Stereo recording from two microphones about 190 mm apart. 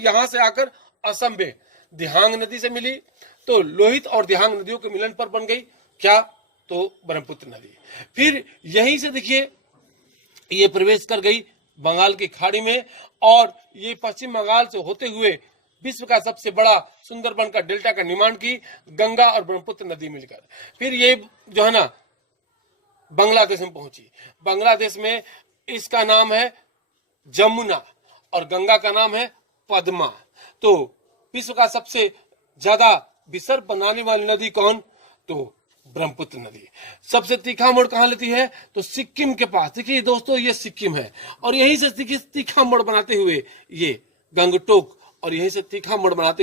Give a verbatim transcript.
यहाँ से आकर असम में दिहांग नदी से मिली तो लोहित और दिहांग नदियों के मिलन पर बन गई क्या, तो ब्रह्मपुत्र नदी। फिर यहीं से देखिए ये प्रवेश कर गई बंगाल की खाड़ी में और ये पश्चिम बंगाल से होते हुए विश्व का सबसे बड़ा सुंदरबन का डेल्टा का निर्माण की गंगा और ब्रह्मपुत्र नदी मिलकर। फिर ये जो है ना बांग्लादेश में पहुंची। बांग्लादेश में इसका नाम है जमुना और गंगा का नाम है पद्मा। तो विश्व का सबसे ज्यादा विसर्ग बनाने वाली नदी कौन, तो ब्रह्मपुत्र नदी। सबसे तीखा मोड़ कहाँ लेती है, तो सिक्किम के पास। देखिए दोस्तों ये सिक्किम है और यहीं से तीखा मोड़ बनाते हुए ये गंगटोक और यहीं से तीखा मोड़ बनाते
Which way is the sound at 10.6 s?
40° right (ahead or behind).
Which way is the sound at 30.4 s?
40° right (ahead or behind).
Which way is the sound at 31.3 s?
35° right (ahead or behind).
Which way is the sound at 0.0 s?
50° right (ahead or behind).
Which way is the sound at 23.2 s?
45° right (ahead or behind).